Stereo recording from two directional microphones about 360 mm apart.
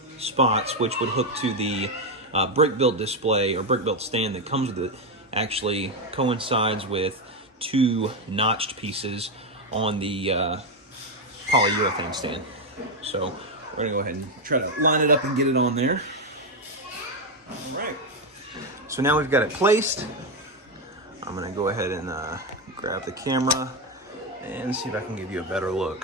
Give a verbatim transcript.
spots, which would hook to the uh, brick-built display or brick-built stand that comes with it, actually coincides with two notched pieces on the uh, polyurethane stand. So we're gonna go ahead and try to line it up and get it on there. All right. So now we've got it placed. I'm gonna go ahead and uh, grab the camera and see if I can give you a better look.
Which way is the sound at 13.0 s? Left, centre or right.
Centre.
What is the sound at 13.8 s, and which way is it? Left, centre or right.
Speech, right.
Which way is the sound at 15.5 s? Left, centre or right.
Right.